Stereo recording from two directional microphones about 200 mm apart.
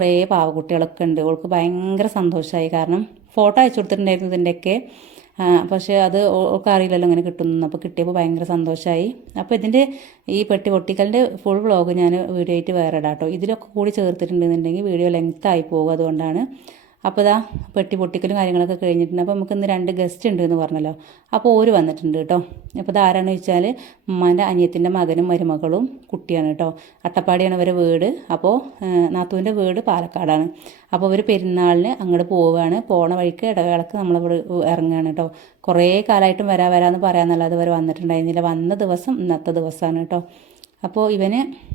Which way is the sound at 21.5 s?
40° right (ahead or behind).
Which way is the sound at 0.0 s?
40° right (ahead or behind).